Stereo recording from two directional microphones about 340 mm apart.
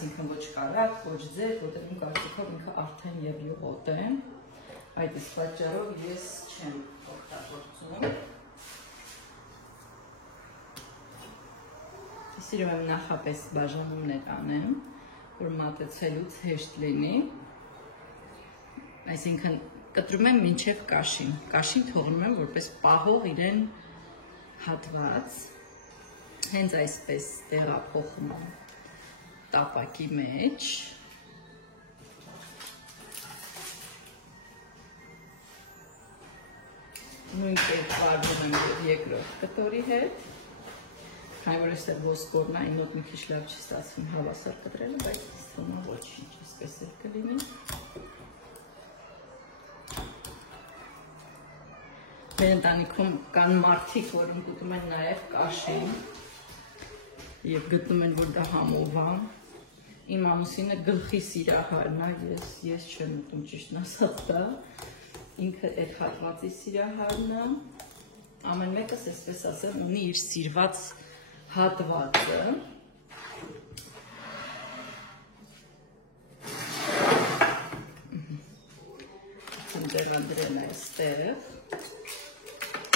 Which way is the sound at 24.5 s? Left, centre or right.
Left.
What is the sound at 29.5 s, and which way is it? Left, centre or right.
Speech, left.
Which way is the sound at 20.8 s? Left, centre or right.
Left.